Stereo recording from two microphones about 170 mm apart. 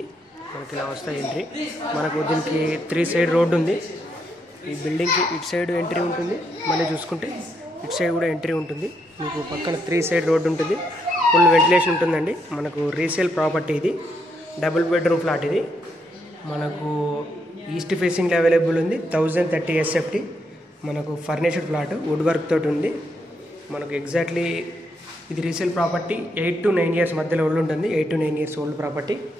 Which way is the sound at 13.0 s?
10° right (ahead or behind).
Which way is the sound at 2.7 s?
10° right (ahead or behind).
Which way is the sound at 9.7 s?
15° right (ahead or behind).